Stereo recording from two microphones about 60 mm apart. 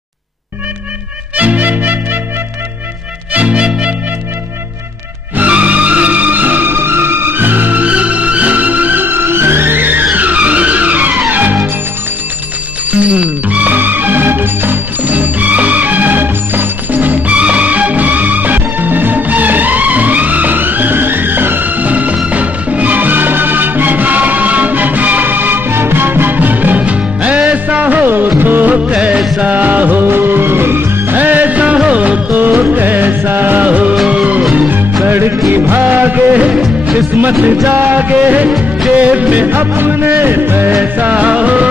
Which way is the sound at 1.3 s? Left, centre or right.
Right.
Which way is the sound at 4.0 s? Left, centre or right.
Right.